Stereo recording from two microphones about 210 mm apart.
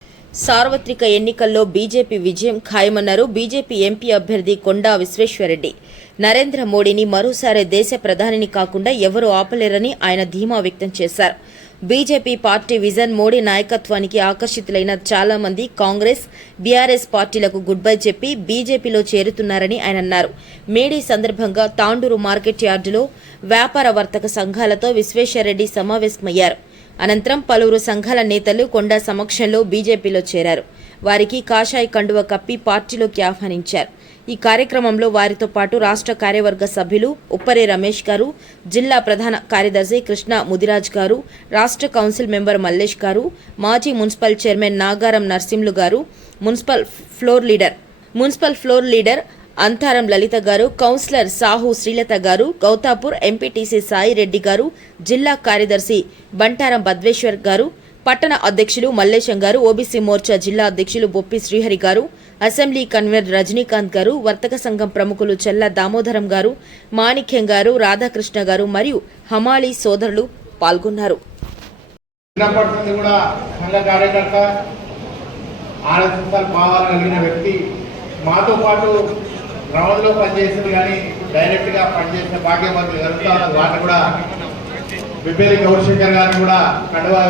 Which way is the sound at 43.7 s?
Centre (ahead or behind).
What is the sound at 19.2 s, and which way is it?
A woman's voice, centre (ahead or behind).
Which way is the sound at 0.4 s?
5° right (ahead or behind).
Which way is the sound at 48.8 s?
5° right (ahead or behind).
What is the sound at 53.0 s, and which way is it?
A woman's voice, 5° right (ahead or behind).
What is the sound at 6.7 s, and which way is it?
A woman's voice, 35° left (ahead or behind).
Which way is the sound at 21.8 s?
Centre (ahead or behind).